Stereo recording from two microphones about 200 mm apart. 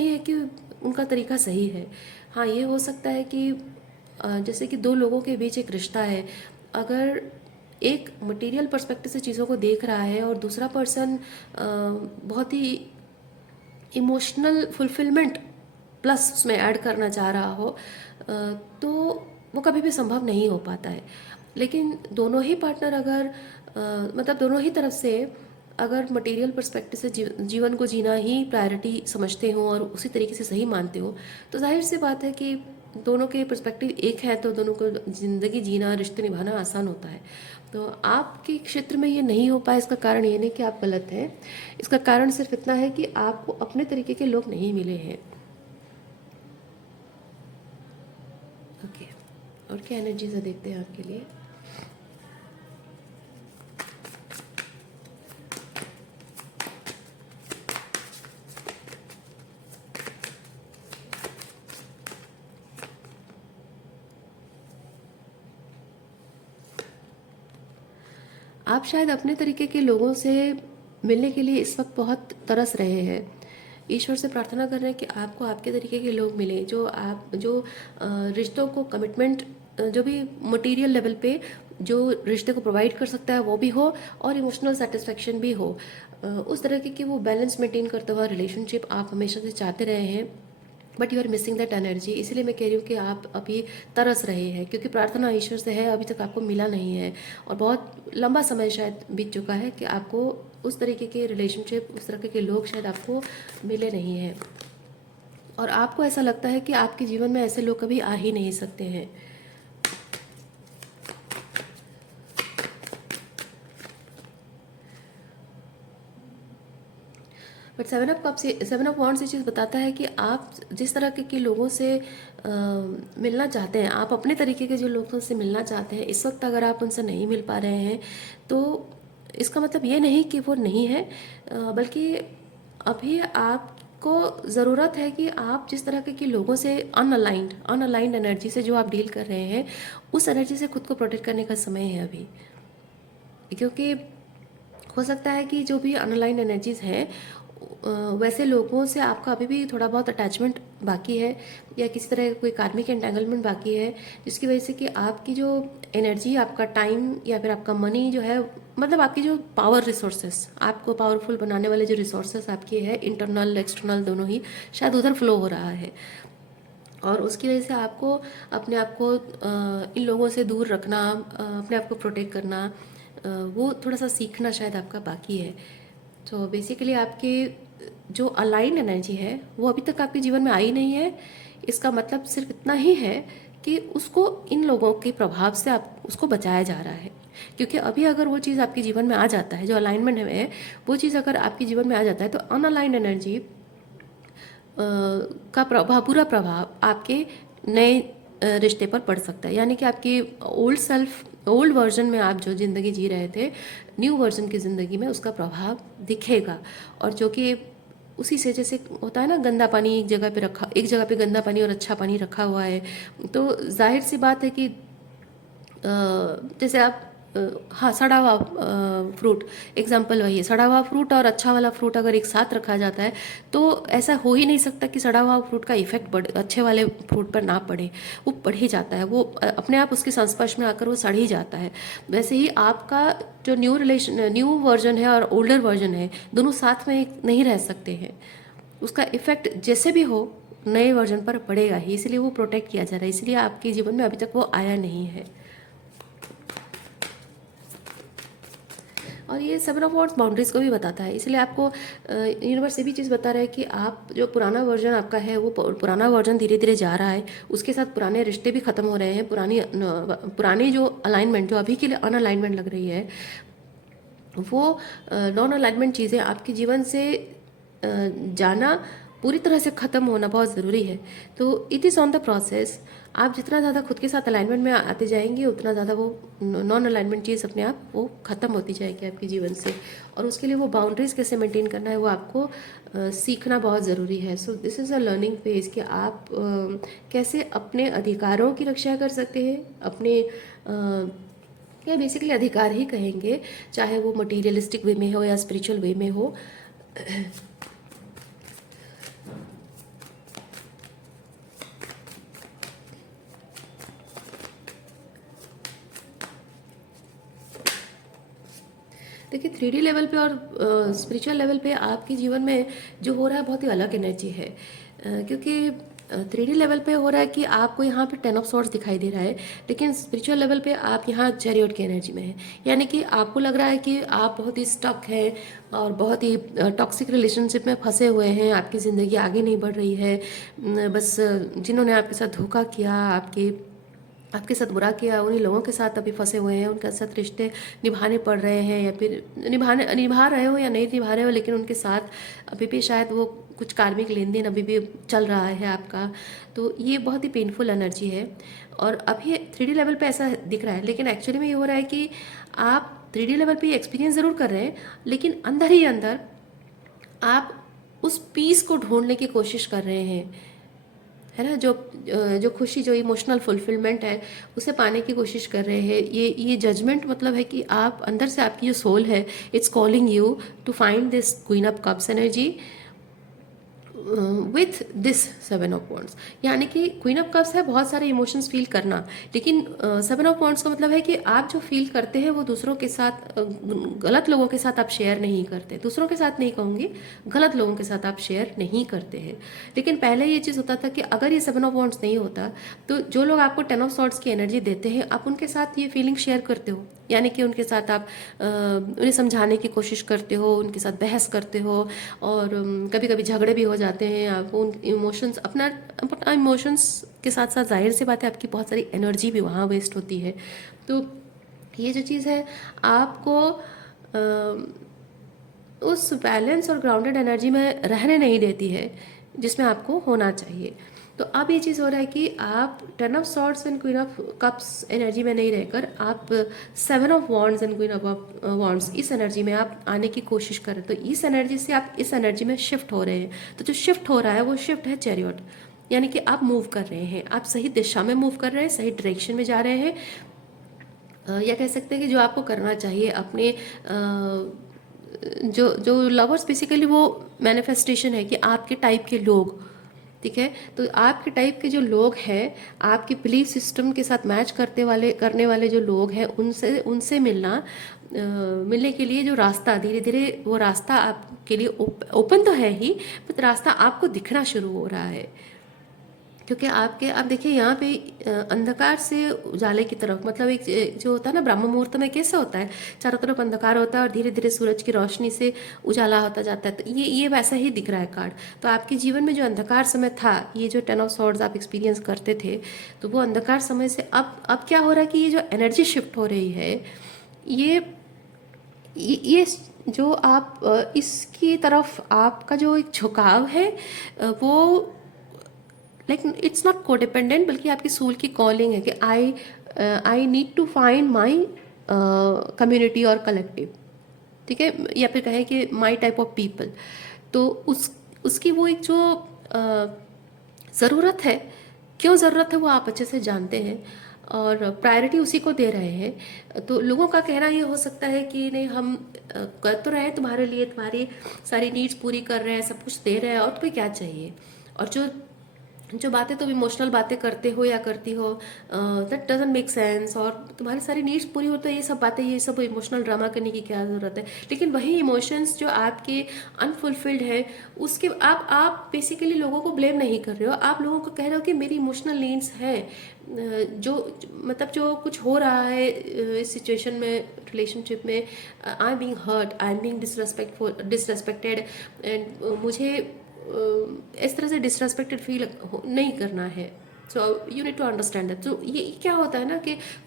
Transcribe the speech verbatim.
है कि उनका तरीका सही है। हाँ, ये हो सकता है कि जैसे कि दो लोगों के बीच एक रिश्ता है, अगर एक मटेरियल पर्सपेक्टिव से चीज़ों को देख रहा है और दूसरा पर्सन बहुत ही इमोशनल फुलफिलमेंट प्लस उसमें ऐड करना चाह रहा हो, तो वो कभी भी संभव नहीं हो पाता है। लेकिन दोनों ही पार्टनर अगर मतलब दोनों ही तरफ से अगर मटेरियल पर्सपेक्टिव से जी, जीवन को जीना ही प्रायोरिटी समझते हो और उसी तरीके से सही मानते हो, तो जाहिर सी बात है कि दोनों के पर्सपेक्टिव एक है तो दोनों को ज़िंदगी जीना, रिश्ते निभाना आसान होता है। तो आपके क्षेत्र में ये नहीं हो पाया, इसका कारण ये नहीं कि आप गलत हैं, इसका कारण सिर्फ इतना है कि आपको अपने तरीके के लोग नहीं मिले हैं। ओके, और क्या एनर्जीज देखते हैं आपके लिए। आप शायद अपने तरीके के लोगों से मिलने के लिए इस वक्त बहुत तरस रहे हैं। ईश्वर से प्रार्थना कर रहे हैं कि आपको आपके तरीके के लोग मिले, जो आप जो रिश्तों को कमिटमेंट, जो भी मटेरियल लेवल पे जो रिश्ते को प्रोवाइड कर सकता है वो भी हो और इमोशनल सेटिस्फेक्शन भी हो, उस तरह की वो बैलेंस मेंटेन करता हुआ रिलेशनशिप आप हमेशा से चाहते रहे हैं, but you are missing that energy. इसीलिए मैं कह रही हूँ कि आप अभी तरस रहे हैं, क्योंकि प्रार्थना ईश्वर से है, अभी तक आपको मिला नहीं है और बहुत लंबा समय शायद बीत चुका है कि आपको उस तरीके के रिलेशनशिप, उस तरह के लोग शायद आपको मिले नहीं हैं, और आपको ऐसा लगता है कि आपके जीवन में ऐसे लोग कभी आ ही नहीं सकते हैं। But seven of cups seven of wands ये चीज़ बताता है कि आप जिस तरह के, के लोगों से आ, मिलना चाहते हैं, आप अपने तरीके के जो लोगों से मिलना चाहते हैं, इस वक्त अगर आप उनसे नहीं मिल पा रहे हैं तो इसका मतलब ये नहीं कि वो नहीं है, बल्कि अभी आपको ज़रूरत है कि आप जिस तरह के, के लोगों से अनअलाइंड अनअलाइंड एनर्जी से जो आप डील कर रहे हैं, उस एनर्जी से खुद को प्रोटेक्ट करने का समय है अभी। क्योंकि हो सकता है कि जो भी अनअलाइंड एनर्जीज हैं, वैसे लोगों से आपका अभी भी थोड़ा बहुत अटैचमेंट बाकी है, या किसी तरह कोई कार्मिक एंटेंगलमेंट बाकी है, जिसकी वजह से कि आपकी जो एनर्जी, आपका टाइम या फिर आपका मनी जो है, मतलब आपकी जो पावर रिसोर्सेस, आपको पावरफुल बनाने वाले जो रिसोर्सेस आपके है, इंटरनल एक्सटर्नल दोनों ही, शायद उधर फ्लो हो रहा है, और उसकी वजह से आपको अपने आप को इन लोगों से दूर रखना, अपने आप को प्रोटेक्ट करना, वो थोड़ा सा सीखना शायद आपका बाकी है। तो बेसिकली आपके जो अलाइन एनर्जी है वो अभी तक आपके जीवन में आई नहीं है। इसका मतलब सिर्फ इतना ही है कि उसको इन लोगों के प्रभाव से आप उसको बचाया जा रहा है, क्योंकि अभी अगर वो चीज़ आपके जीवन में आ जाता है, जो अलाइनमेंट है वो चीज़ अगर आपके जीवन में आ जाता है, तो अनअलाइंड एनर्जी का प्रभाव, पूरा प्रभाव आपके नए रिश्ते पर पड़ सकता है। यानी कि आपकी ओल्ड सेल्फ, ओल्ड वर्जन में आप जो ज़िंदगी जी रहे थे, न्यू वर्जन की ज़िंदगी में उसका प्रभाव दिखेगा, और जो कि उसी से, जैसे होता है ना, गंदा पानी एक जगह पे रखा, एक जगह पे गंदा पानी और अच्छा पानी रखा हुआ है, तो जाहिर सी बात है कि जैसे आप हाँ सड़ा हुआ फ्रूट, एग्जाम्पल वही है, सड़ा हुआ फ्रूट और अच्छा वाला फ्रूट अगर एक साथ रखा जाता है तो ऐसा हो ही नहीं सकता कि सड़ा हुआ फ्रूट का इफेक्ट बढ़े, अच्छे वाले फ्रूट पर ना पड़े, वो पड़ ही जाता है, वो अपने आप उसके संस्पर्श में आकर वो सड़ ही जाता है। वैसे ही आपका जो न्यू रिलेशन, न्यू वर्जन है और ओल्डर वर्जन है, दोनों साथ में नहीं रह सकते हैं, उसका इफेक्ट जैसे भी हो नए वर्जन पर पड़ेगा ही, इसलिए वो प्रोटेक्ट किया जा रहा है, इसलिए आपके जीवन में अभी तक वो आया नहीं है। और ये सेवन ऑफ वॉन्ड्स बाउंड्रीज को भी बताता है, इसलिए आपको यूनिवर्स ये भी चीज़ बता रहा है कि आप जो पुराना वर्जन आपका है, वो पुराना वर्जन धीरे धीरे जा रहा है, उसके साथ पुराने रिश्ते भी ख़त्म हो रहे हैं, पुरानी पुरानी जो अलाइनमेंट, जो अभी के लिए अनअलाइनमेंट लग रही है, वो नॉन अलाइनमेंट चीज़ें आपके जीवन से जाना, पूरी तरह से ख़त्म होना बहुत ज़रूरी है। तो it is on the process. आप जितना ज़्यादा खुद के साथ अलाइनमेंट में आते जाएंगे, उतना ज़्यादा वो नॉन अलाइनमेंट चीज़ अपने आप वो ख़त्म होती जाएगी आपके जीवन से, और उसके लिए वो बाउंड्रीज़ कैसे मेंटेन करना है वो आपको आ, सीखना बहुत ज़रूरी है। So this is a learning phase कि आप आ, कैसे अपने अधिकारों की रक्षा कर सकते हैं, अपने आ, क्या बेसिकली अधिकार ही कहेंगे, चाहे वो मटीरियलिस्टिक वे में हो या स्पिरिचुअल वे में हो। देखिए थ्री डी लेवल पे और स्पिरिचुअल लेवल पे आपके जीवन में जो हो रहा है बहुत ही अलग एनर्जी है, uh, क्योंकि थ्री डी लेवल पे हो रहा है कि आपको यहाँ पे टेन ऑफ सॉर्ड्स दिखाई दे रहा है, लेकिन स्पिरिचुअल लेवल पे आप यहाँ चैरियट की एनर्जी में है, यानी कि आपको लग रहा है कि आप बहुत ही स्टक हैं और बहुत ही टॉक्सिक रिलेशनशिप में फंसे हुए हैं, आपकी ज़िंदगी आगे नहीं बढ़ रही है, बस जिन्होंने आपके साथ धोखा किया, आपकी आपके साथ बुरा किया, उन्हीं लोगों के साथ अभी फंसे हुए हैं, उनके साथ रिश्ते निभाने पड़ रहे हैं, या फिर निभाने निभा रहे हो या नहीं निभा रहे हो, लेकिन उनके साथ अभी भी शायद वो कुछ कार्मिक लेन देन अभी भी चल रहा है आपका। तो ये बहुत ही पेनफुल एनर्जी है और अभी थ्री डी लेवल पे ऐसा दिख रहा है, लेकिन एक्चुअली में ये हो रहा है कि आप थ्री डी लेवल पे एक्सपीरियंस ज़रूर कर रहे हैं, लेकिन अंदर ही अंदर आप उस पीस को ढूंढने की कोशिश कर रहे हैं, है ना, जो जो खुशी, जो इमोशनल फुलफिलमेंट है उसे पाने की कोशिश कर रहे हैं। ये ये जजमेंट मतलब है कि आप अंदर से, आपकी जो सोल है, it's calling you to find this queen of cups energy with this seven of wands, यानी कि क्वीन ऑफ कप्स है बहुत सारे इमोशंस फील करना, लेकिन सेवन ऑफ वॉन्ड्स का मतलब है कि आप जो फील करते हैं वो दूसरों के साथ, uh, गलत लोगों के साथ आप शेयर नहीं करते, दूसरों के साथ नहीं कहूँगी, गलत लोगों के साथ आप शेयर नहीं करते हैं। लेकिन पहले ये चीज़ होता था कि अगर ये सेवन ऑफ वॉन्ड्स नहीं होता तो जो लोग आपको टेन ऑफ सॉर्ड्स की एनर्जी देते हैं, आप उनके साथ ये फीलिंग शेयर करते हो, यानी कि उनके साथ आप आ, उन्हें समझाने की कोशिश करते हो, उनके साथ बहस करते हो और कभी कभी झगड़े भी हो जाते हैं। आप उन इमोशंस, अपना अपना इमोशंस के साथ साथ जाहिर सी बात है आपकी बहुत सारी एनर्जी भी वहाँ वेस्ट होती है। तो ये जो चीज़ है आपको आ, उस बैलेंस और ग्राउंडेड एनर्जी में रहने नहीं देती है जिसमें आपको होना चाहिए। तो अब ये चीज़ हो रहा है कि आप ten of swords and queen of cups energy में नहीं रहकर आप seven of wands and queen of wands इस एनर्जी में आप आने की कोशिश कर रहे हैं। तो इस एनर्जी से आप इस एनर्जी में शिफ्ट हो रहे हैं। तो जो शिफ्ट हो रहा है वो शिफ्ट है चैरियट, यानी कि आप मूव कर रहे हैं, आप सही दिशा में मूव कर रहे हैं, सही डायरेक्शन में जा रहे हैं। या कह सकते हैं कि जो आपको करना चाहिए अपने जो जो लवर्स, बेसिकली वो मैनिफेस्टेशन है कि आपके टाइप के लोग, ठीक है, तो आपके टाइप के जो लोग हैं, आपके बिलीफ सिस्टम के साथ मैच करते वाले करने वाले जो लोग हैं, उनसे उनसे मिलना आ, मिलने के लिए जो रास्ता, धीरे धीरे वो रास्ता आपके लिए ओप, ओपन तो है ही, बट रास्ता आपको दिखना शुरू हो रहा है। क्योंकि आपके, आप देखिए यहाँ पे अंधकार से उजाले की तरफ, मतलब एक जो होता है ना ब्रह्म मुहूर्त में कैसे होता है, चारों तरफ अंधकार होता है और धीरे धीरे सूरज की रोशनी से उजाला होता जाता है। तो ये ये वैसा ही दिख रहा है कार्ड। तो आपके जीवन में जो अंधकार समय था, ये जो टेन ऑफ सॉर्ड्स आप एक्सपीरियंस करते थे, तो वो अंधकार समय से अब अब क्या हो रहा है कि ये जो एनर्जी शिफ्ट हो रही है, ये ये जो आप इसकी तरफ आपका जो एक झुकाव है वो लाइक इट्स नॉट कोडिपेंडेंट, बल्कि आपकी सोल की कॉलिंग है कि आई I need to find my community और कलेक्टिव, ठीक है, या फिर कहें कि माई टाइप ऑफ पीपल। तो उस उसकी वो एक जो ज़रूरत है, क्यों ज़रूरत है वो आप अच्छे से जानते हैं और प्रायोरिटी उसी को दे रहे हैं। तो लोगों का कहना ये हो सकता है कि नहीं, हम कर तो रहे हैं तुम्हारे लिए, तुम्हारी सारी नीड्स पूरी कर रहे हैं, सब कुछ दे रहे हैं, और तुम्हें क्या चाहिए। और जो जो बातें तुम इमोशनल बातें करते हो या करती हो, दैट डजंट मेक सेंस, और तुम्हारी सारी नीड्स पूरी हो, तो ये सब बातें, ये सब इमोशनल ड्रामा करने की क्या ज़रूरत है। लेकिन वही इमोशंस जो आपके अनफुलफिल्ड है, उसके आप आप बेसिकली लोगों को ब्लेम नहीं कर रहे हो, आप लोगों को कह रहे हो कि मेरी इमोशनल नीड्स हैं, जो मतलब जो कुछ हो रहा है इस सिचुएशन में, रिलेशनशिप में, I am being heard, I am being disrespectful disrespected and मुझे इस तरह से डिसरेस्पेक्टेड फील नहीं करना है। So you need to understand that. तो ये क्या होता है ना कि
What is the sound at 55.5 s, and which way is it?
Tap, 20° right (ahead or behind).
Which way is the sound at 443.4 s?
50° right (ahead or behind).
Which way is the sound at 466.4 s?
60° right (ahead or behind).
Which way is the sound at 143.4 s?
55° right (ahead or behind).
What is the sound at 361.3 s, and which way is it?
Speech, 55° right (ahead or behind).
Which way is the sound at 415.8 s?
55° right (ahead or behind).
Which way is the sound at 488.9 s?
45° right (ahead or behind).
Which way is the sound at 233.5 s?
55° right (ahead or behind).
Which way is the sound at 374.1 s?
50° right (ahead or behind).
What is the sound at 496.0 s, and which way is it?
A woman's voice, 50° right (ahead or behind).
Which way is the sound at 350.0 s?
55° right (ahead or behind).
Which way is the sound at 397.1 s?
55° right (ahead or behind).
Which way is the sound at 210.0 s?
55° right (ahead or behind).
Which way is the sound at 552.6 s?
50° right (ahead or behind).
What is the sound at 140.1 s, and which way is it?
A woman's voice, 55° right (ahead or behind).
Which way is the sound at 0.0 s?
50° right (ahead or behind).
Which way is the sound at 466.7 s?
60° right (ahead or behind).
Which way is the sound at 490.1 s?
45° right (ahead or behind).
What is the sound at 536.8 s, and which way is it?
A woman's voice, 55° right (ahead or behind).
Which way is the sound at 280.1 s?
50° right (ahead or behind).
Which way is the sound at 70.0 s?
45° right (ahead or behind).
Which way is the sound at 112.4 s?
30° right (ahead or behind).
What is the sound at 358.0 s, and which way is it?
Speech, 55° right (ahead or behind).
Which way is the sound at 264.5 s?
50° right (ahead or behind).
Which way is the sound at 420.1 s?
55° right (ahead or behind).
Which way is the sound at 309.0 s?
50° right (ahead or behind).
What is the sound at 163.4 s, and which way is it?
A woman's voice, 50° right (ahead or behind).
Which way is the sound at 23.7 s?
50° right (ahead or behind).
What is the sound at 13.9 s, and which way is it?
A woman's voice, 50° right (ahead or behind).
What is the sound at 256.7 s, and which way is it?
A woman's voice, 60° right (ahead or behind).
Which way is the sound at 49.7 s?
50° right (ahead or behind).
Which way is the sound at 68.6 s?
45° right (ahead or behind).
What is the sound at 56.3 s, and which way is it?
Shuffling cards, 15° right (ahead or behind).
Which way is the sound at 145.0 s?
55° right (ahead or behind).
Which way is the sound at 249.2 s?
50° right (ahead or behind).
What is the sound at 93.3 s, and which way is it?
A woman's voice, 50° right (ahead or behind).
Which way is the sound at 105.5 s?
50° right (ahead or behind).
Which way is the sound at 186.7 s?
55° right (ahead or behind).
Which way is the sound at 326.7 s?
55° right (ahead or behind).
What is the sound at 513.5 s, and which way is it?
A woman's voice, 50° right (ahead or behind).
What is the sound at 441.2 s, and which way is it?
A woman's voice, 55° right (ahead or behind).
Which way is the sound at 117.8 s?
50° right (ahead or behind).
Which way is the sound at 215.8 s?
55° right (ahead or behind).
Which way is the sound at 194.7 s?
50° right (ahead or behind).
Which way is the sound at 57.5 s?
15° right (ahead or behind).